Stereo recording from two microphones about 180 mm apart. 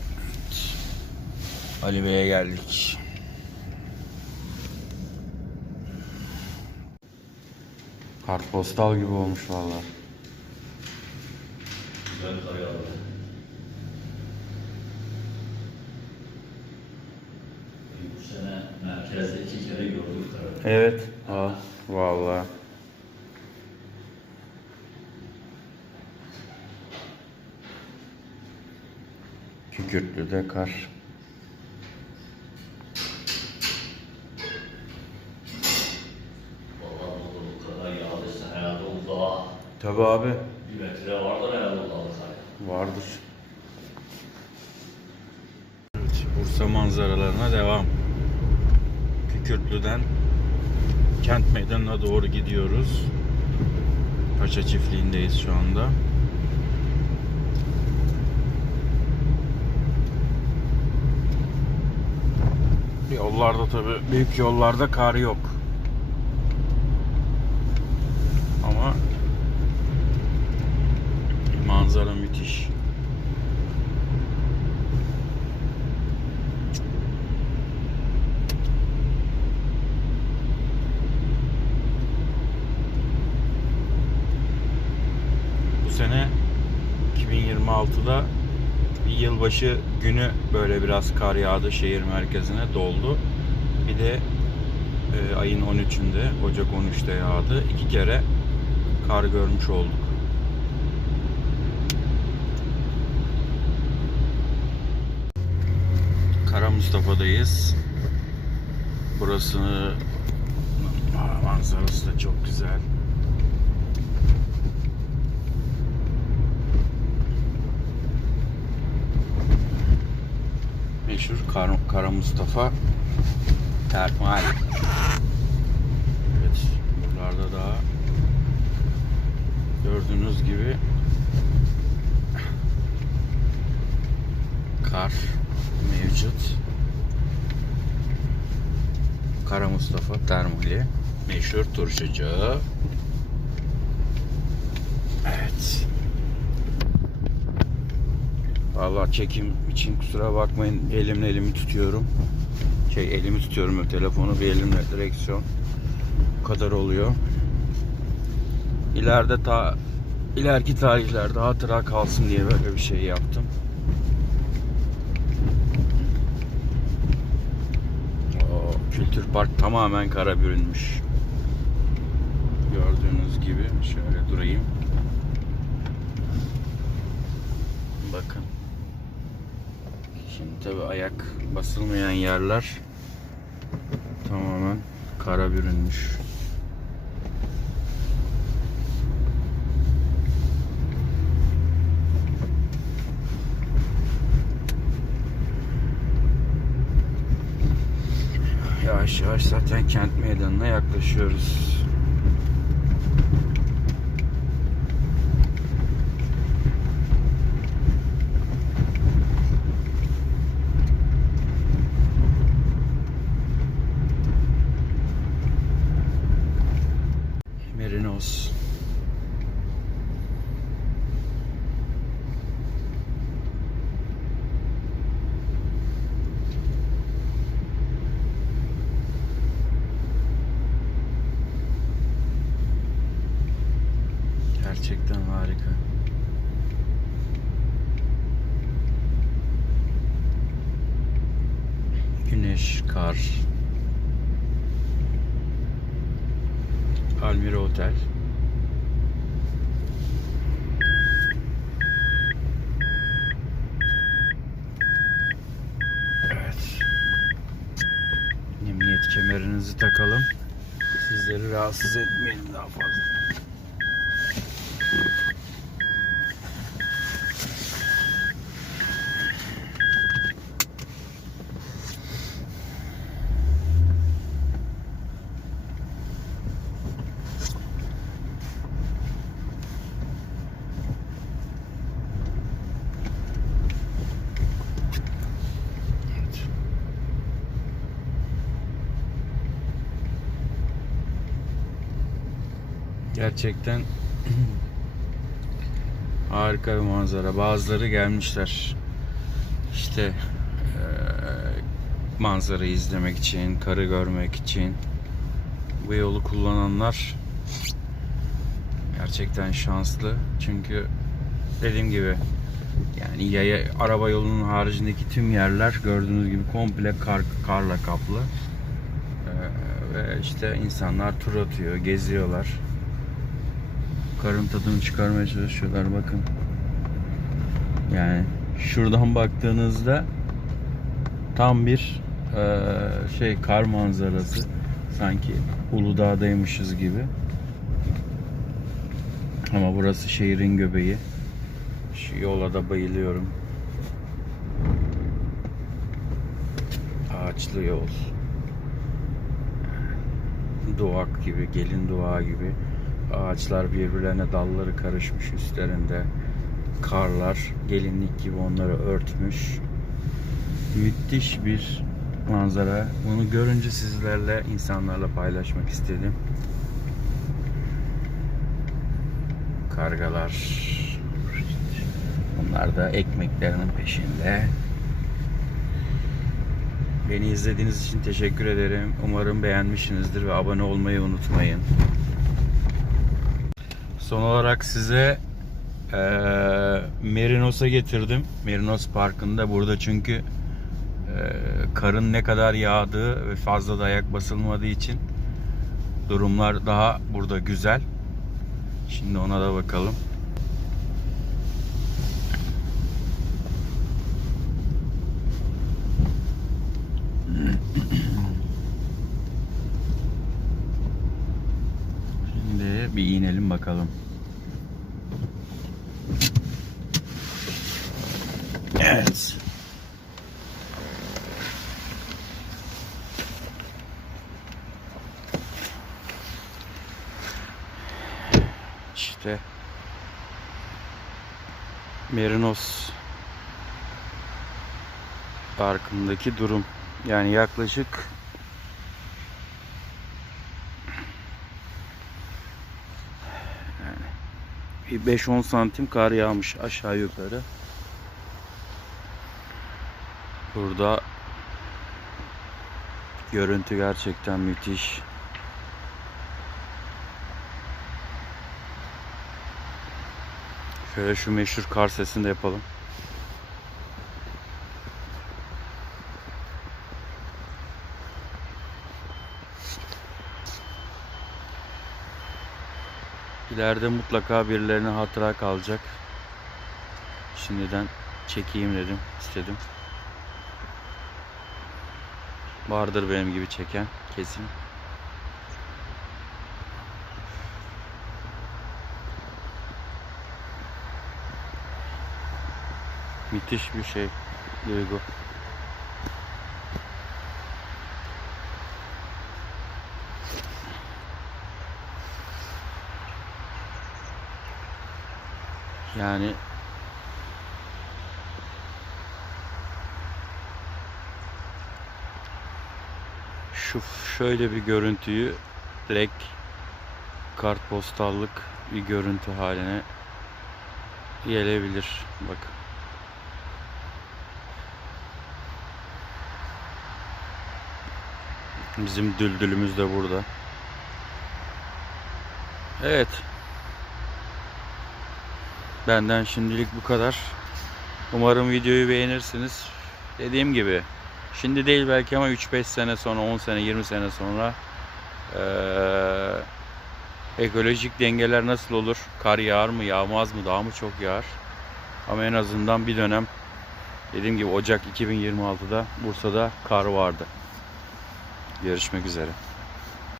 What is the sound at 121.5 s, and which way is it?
Speech, 15° left (ahead or behind).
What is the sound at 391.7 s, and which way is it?
Speech, centre (ahead or behind).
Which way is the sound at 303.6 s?
Centre (ahead or behind).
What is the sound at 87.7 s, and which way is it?
Vehicle, 10° left (ahead or behind).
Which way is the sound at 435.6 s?
Centre (ahead or behind).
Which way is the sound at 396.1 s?
5° right (ahead or behind).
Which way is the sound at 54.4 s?
Centre (ahead or behind).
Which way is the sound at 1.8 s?
35° left (ahead or behind).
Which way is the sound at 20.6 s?
5° right (ahead or behind).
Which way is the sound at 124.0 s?
10° left (ahead or behind).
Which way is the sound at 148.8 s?
5° left (ahead or behind).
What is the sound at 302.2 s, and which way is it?
Speech, centre (ahead or behind).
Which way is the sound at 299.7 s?
Centre (ahead or behind).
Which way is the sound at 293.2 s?
Centre (ahead or behind).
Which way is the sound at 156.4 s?
15° left (ahead or behind).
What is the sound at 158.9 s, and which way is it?
Speech, 5° left (ahead or behind).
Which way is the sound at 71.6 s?
Centre (ahead or behind).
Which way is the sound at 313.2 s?
5° left (ahead or behind).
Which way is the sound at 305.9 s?
Centre (ahead or behind).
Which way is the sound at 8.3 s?
Centre (ahead or behind).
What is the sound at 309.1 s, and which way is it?
Speech, centre (ahead or behind).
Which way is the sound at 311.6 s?
5° left (ahead or behind).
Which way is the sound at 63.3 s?
Centre (ahead or behind).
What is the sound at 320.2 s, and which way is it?
Speech, 5° right (ahead or behind).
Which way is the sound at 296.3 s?
Centre (ahead or behind).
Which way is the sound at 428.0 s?
5° left (ahead or behind).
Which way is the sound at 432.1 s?
Centre (ahead or behind).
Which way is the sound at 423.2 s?
40° right (ahead or behind).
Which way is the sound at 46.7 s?
5° right (ahead or behind).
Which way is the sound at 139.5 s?
15° left (ahead or behind).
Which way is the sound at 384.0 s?
Centre (ahead or behind).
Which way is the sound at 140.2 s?
20° left (ahead or behind).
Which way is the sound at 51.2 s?
Centre (ahead or behind).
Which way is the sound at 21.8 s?
10° left (ahead or behind).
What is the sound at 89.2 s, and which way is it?
Speech, 10° left (ahead or behind).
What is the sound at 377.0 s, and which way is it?
Speech, 15° right (ahead or behind).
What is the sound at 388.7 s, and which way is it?
Speech, 10° right (ahead or behind).